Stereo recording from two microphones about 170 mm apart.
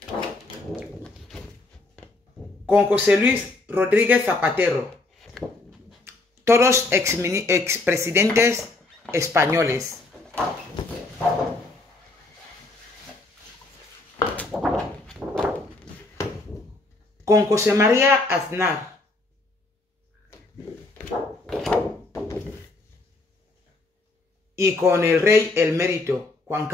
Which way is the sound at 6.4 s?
15° right (ahead or behind).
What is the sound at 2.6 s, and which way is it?
A man's voice, 10° right (ahead or behind).